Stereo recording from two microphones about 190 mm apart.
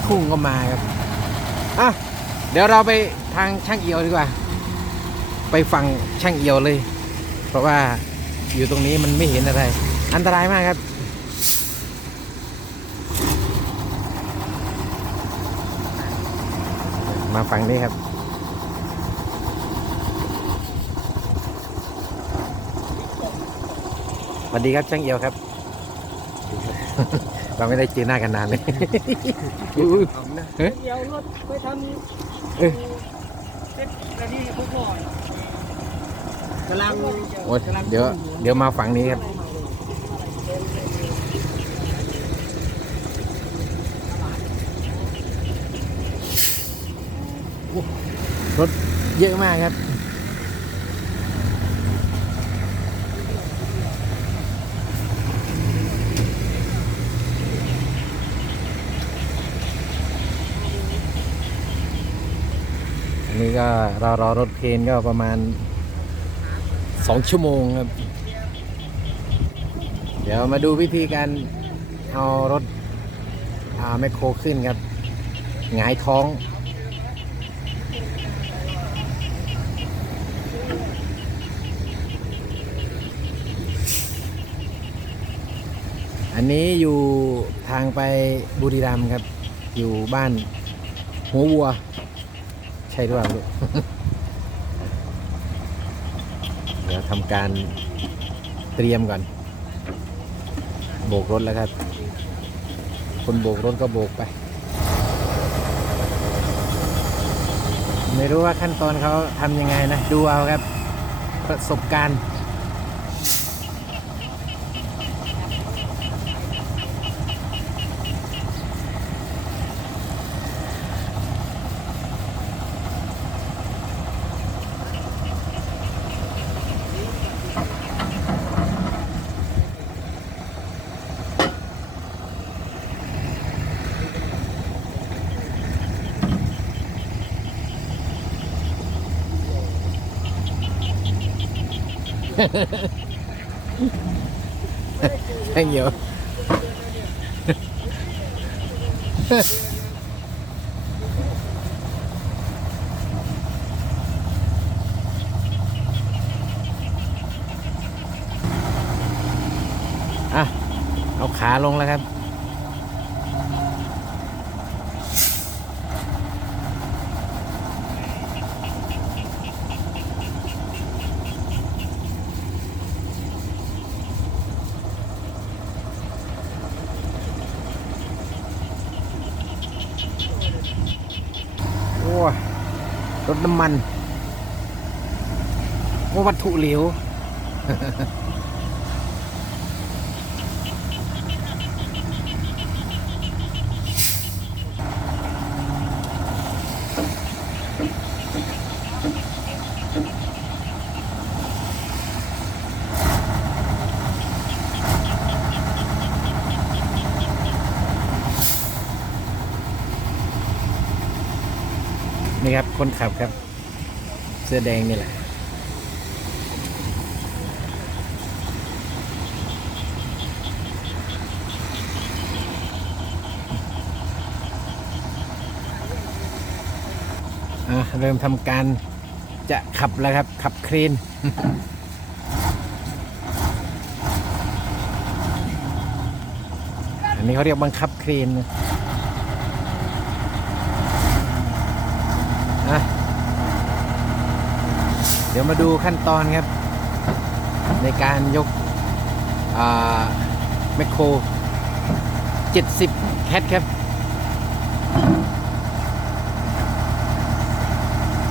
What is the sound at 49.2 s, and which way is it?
Speech, 20° right (ahead or behind).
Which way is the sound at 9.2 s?
5° right (ahead or behind).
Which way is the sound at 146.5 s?
10° left (ahead or behind).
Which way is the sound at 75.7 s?
15° right (ahead or behind).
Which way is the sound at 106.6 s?
15° right (ahead or behind).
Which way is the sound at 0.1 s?
15° right (ahead or behind).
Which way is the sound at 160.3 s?
10° right (ahead or behind).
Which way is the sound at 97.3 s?
10° right (ahead or behind).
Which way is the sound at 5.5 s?
Centre (ahead or behind).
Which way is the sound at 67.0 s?
30° right (ahead or behind).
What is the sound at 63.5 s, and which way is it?
Speech, 10° right (ahead or behind).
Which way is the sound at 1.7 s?
15° right (ahead or behind).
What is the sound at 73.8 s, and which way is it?
Speech, 15° right (ahead or behind).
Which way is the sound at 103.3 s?
10° right (ahead or behind).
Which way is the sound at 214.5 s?
10° right (ahead or behind).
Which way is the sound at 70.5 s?
15° right (ahead or behind).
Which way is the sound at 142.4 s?
25° right (ahead or behind).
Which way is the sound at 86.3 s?
10° right (ahead or behind).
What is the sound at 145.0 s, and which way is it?
Speech, 15° right (ahead or behind).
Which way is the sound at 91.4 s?
25° right (ahead or behind).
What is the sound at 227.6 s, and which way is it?
Speech, 5° right (ahead or behind).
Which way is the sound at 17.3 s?
15° right (ahead or behind).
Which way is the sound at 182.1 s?
15° right (ahead or behind).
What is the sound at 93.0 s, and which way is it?
Speech, 15° right (ahead or behind).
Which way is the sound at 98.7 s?
15° right (ahead or behind).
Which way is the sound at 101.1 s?
15° right (ahead or behind).